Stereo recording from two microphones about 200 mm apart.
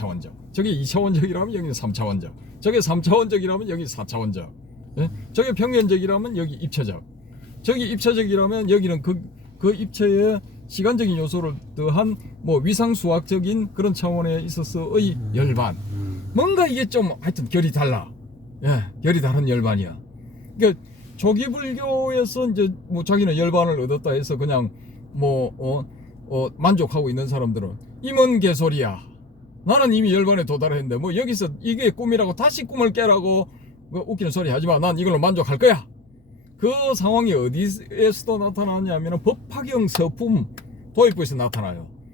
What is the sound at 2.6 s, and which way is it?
Speech, 45° left (ahead or behind).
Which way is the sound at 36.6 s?
45° left (ahead or behind).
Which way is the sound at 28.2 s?
45° left (ahead or behind).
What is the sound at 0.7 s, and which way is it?
Speech, 45° left (ahead or behind).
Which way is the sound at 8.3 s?
45° left (ahead or behind).